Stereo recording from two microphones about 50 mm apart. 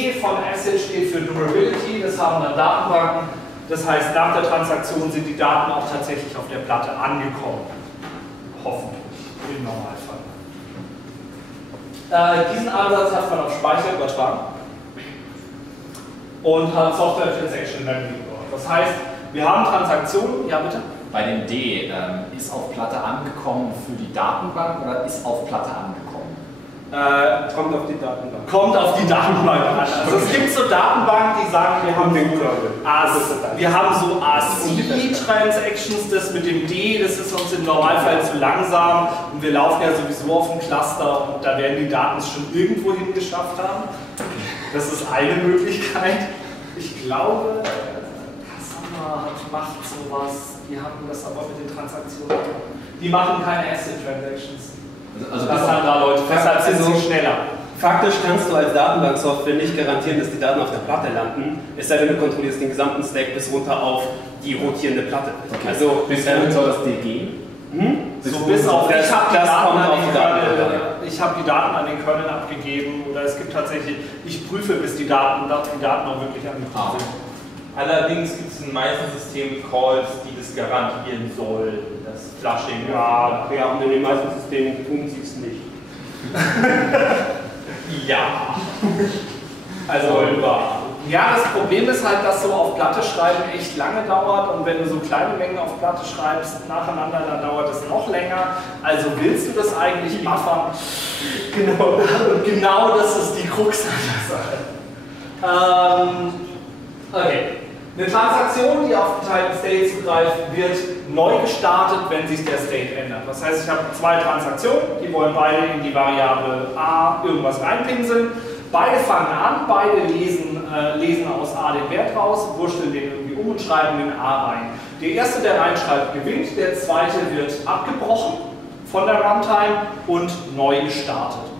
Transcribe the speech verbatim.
D von Asset steht für Durability, das haben dann Datenbanken. Das heißt, nach der Transaktion sind die Daten auch tatsächlich auf der Platte angekommen. Hoffentlich, im Normalfall. Äh, diesen Ansatz hat man auf Speicher übertragen und hat Software Transaction Memory gebaut. Das heißt, wir haben Transaktionen, ja bitte? Bei dem D, ähm, ist auf Platte angekommen für die Datenbank oder ist auf Platte angekommen? Äh, kommt auf die Datenbank. Kommt auf die Datenbank an. Also es gibt so Datenbanken, die sagen, wir haben so A S, wir haben so A S C-Transactions, das mit dem D, das ist uns im Normalfall zu langsam und wir laufen ja sowieso auf dem Cluster und da werden die Daten es schon irgendwo hingeschafft haben. Das ist eine Möglichkeit. Ich glaube, Cassandra macht sowas, die hatten das aber mit den Transaktionen. Die machen keine Asset-Transactions. Also das haben da Leute, deshalb sind sie schneller. Faktisch kannst du als Datenbanksoftware nicht garantieren, dass die Daten auf der Platte landen, es sei denn, du kontrollierst den gesamten Stack bis runter auf die rotierende Platte. Okay. Also bis wohin soll das D gehen? Hm? So bis auf das, ich habe die, die, hab die Daten an den Kernel abgegeben oder es gibt tatsächlich, ich prüfe, bis die Daten, die Daten auch wirklich angekommen sind. Allerdings gibt es in den meisten Systemen Calls, die das garantieren sollen, das Flushing. Ja, ja, und in den meisten Systemen tun sie es nicht. Ja. Also, ja, das Problem ist halt, dass so auf Platte schreiben echt lange dauert und wenn du so kleine Mengen auf Platte schreibst nacheinander, dann dauert es noch länger. Also willst du das eigentlich buffern? Genau. Und genau das ist die Krux an der Sache. Ähm, okay. Eine Transaktion, die auf geteilten State zugreift, wird neu gestartet, wenn sich der State ändert. Das heißt, ich habe zwei Transaktionen, die wollen beide in die Variable a irgendwas reinpinseln. Beide fangen an, beide lesen, äh, lesen aus a den Wert raus, wurschteln den irgendwie um und schreiben den a rein. Der erste, der reinschreibt, gewinnt, der zweite wird abgebrochen von der Runtime und neu gestartet.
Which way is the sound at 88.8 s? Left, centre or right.
Centre.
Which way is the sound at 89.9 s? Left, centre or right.
Centre.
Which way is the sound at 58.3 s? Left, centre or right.
Centre.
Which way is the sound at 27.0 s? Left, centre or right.
Centre.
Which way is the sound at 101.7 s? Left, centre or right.
Centre.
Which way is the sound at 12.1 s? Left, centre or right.
Centre.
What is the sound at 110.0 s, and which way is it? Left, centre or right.
A man's voice, centre.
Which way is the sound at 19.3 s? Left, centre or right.
Centre.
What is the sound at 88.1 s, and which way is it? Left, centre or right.
Speech, centre.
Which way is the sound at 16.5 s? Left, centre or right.
Centre.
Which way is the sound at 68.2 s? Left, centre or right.
Centre.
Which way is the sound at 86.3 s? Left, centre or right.
Centre.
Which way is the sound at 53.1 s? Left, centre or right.
Centre.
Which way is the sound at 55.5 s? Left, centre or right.
Centre.